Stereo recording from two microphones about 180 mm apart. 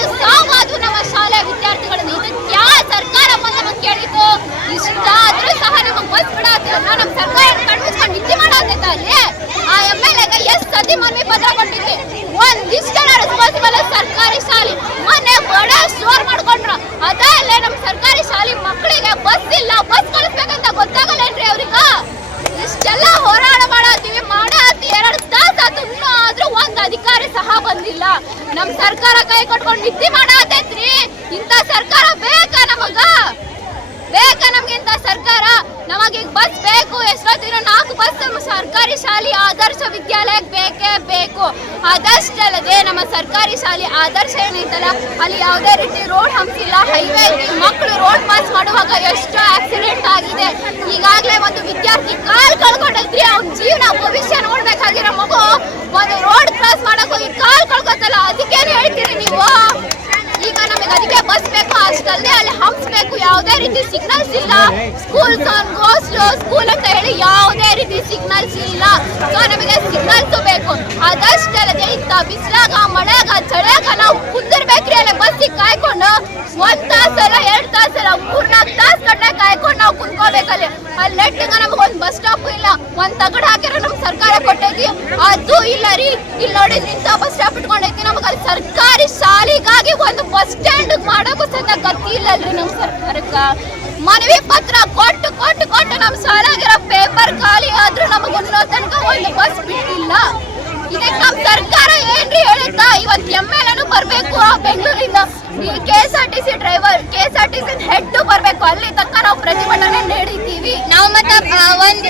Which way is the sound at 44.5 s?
20° right (ahead or behind).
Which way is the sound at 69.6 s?
20° right (ahead or behind).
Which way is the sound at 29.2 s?
20° right (ahead or behind).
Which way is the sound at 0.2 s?
5° left (ahead or behind).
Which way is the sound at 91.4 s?
25° right (ahead or behind).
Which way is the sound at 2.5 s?
Centre (ahead or behind).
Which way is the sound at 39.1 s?
Centre (ahead or behind).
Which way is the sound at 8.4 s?
10° left (ahead or behind).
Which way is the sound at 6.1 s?
10° left (ahead or behind).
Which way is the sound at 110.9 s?
20° right (ahead or behind).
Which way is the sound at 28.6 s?
5° left (ahead or behind).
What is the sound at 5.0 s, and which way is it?
Chatter, centre (ahead or behind).